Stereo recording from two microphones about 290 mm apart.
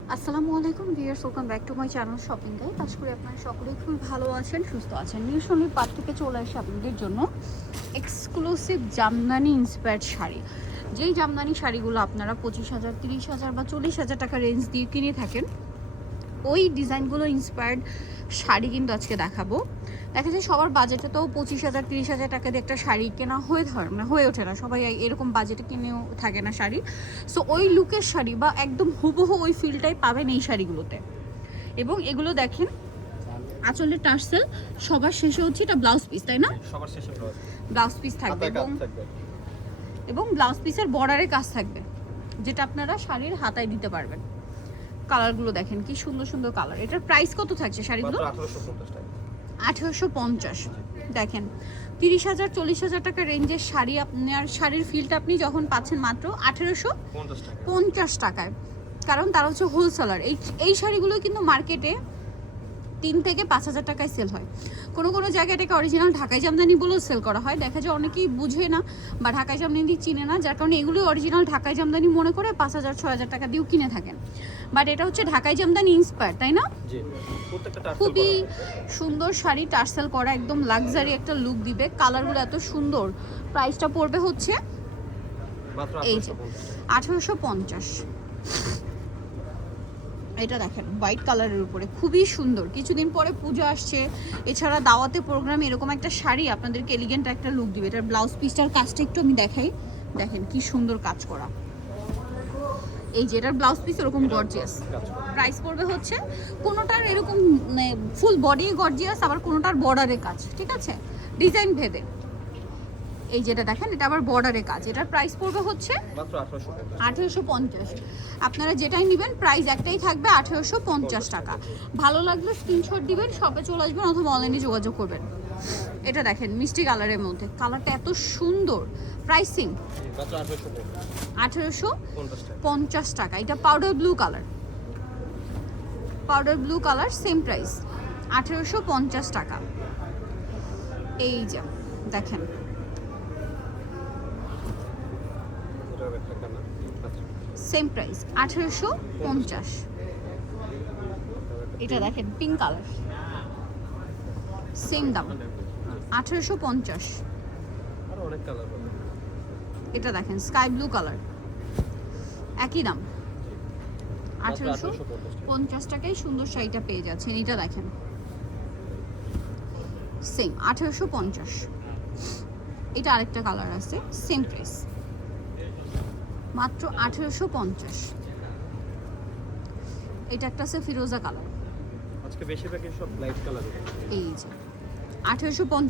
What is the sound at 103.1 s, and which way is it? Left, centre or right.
A woman's voice, centre.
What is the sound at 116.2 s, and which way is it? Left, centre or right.
Speech, centre.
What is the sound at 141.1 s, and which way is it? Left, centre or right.
A woman's voice, centre.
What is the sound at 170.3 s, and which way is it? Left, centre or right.
Speech, centre.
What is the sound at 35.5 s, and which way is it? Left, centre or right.
Speech, right.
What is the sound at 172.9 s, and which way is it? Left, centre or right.
Speech, centre.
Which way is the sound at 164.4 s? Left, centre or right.
Centre.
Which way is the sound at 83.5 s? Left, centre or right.
Centre.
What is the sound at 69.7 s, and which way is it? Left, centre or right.
Speech, centre.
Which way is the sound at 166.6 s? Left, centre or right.
Centre.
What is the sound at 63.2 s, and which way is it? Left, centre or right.
A woman's voice, centre.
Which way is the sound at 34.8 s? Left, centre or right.
Right.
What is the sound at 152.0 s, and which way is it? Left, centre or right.
Speech, right.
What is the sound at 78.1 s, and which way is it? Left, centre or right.
Speech, centre.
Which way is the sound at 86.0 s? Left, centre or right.
Centre.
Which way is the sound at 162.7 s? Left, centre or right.
Centre.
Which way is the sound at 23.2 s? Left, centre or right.
Centre.